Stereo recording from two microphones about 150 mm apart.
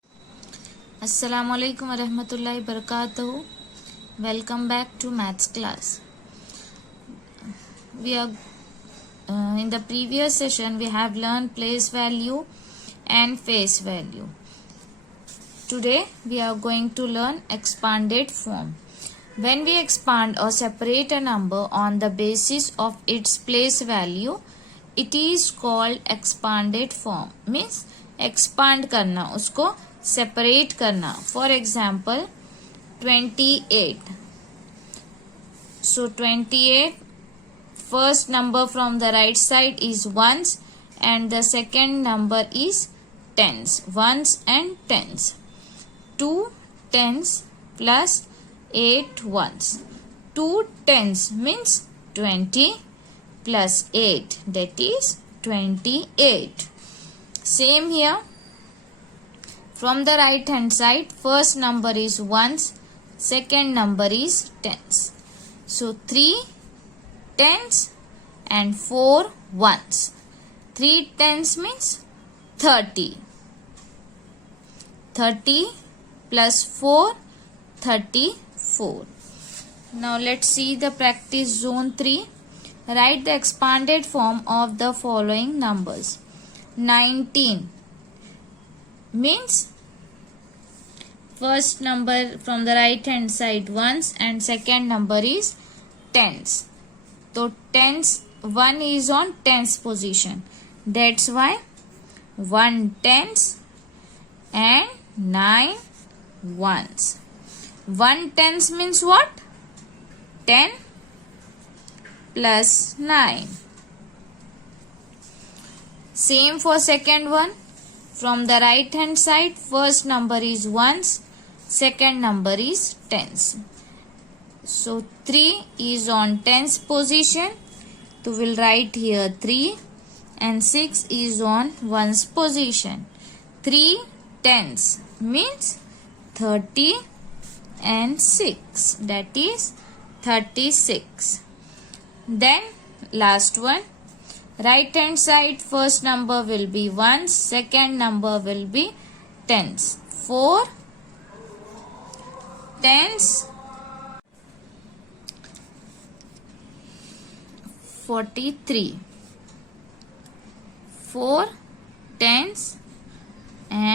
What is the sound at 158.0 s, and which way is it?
A woman's voice, 15° right (ahead or behind).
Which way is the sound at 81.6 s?
20° right (ahead or behind).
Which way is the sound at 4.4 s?
10° right (ahead or behind).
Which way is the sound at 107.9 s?
15° right (ahead or behind).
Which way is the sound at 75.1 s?
15° right (ahead or behind).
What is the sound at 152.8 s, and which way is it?
A woman's voice, 20° right (ahead or behind).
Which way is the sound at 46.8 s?
20° right (ahead or behind).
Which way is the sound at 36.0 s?
25° right (ahead or behind).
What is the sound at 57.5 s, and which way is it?
A woman's voice, 20° right (ahead or behind).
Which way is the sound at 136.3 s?
20° right (ahead or behind).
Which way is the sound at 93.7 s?
45° right (ahead or behind).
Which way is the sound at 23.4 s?
15° right (ahead or behind).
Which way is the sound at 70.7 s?
15° right (ahead or behind).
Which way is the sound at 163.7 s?
10° right (ahead or behind).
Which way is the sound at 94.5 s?
25° right (ahead or behind).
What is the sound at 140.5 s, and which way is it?
A woman's voice, centre (ahead or behind).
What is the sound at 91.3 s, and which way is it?
A woman's voice, 45° right (ahead or behind).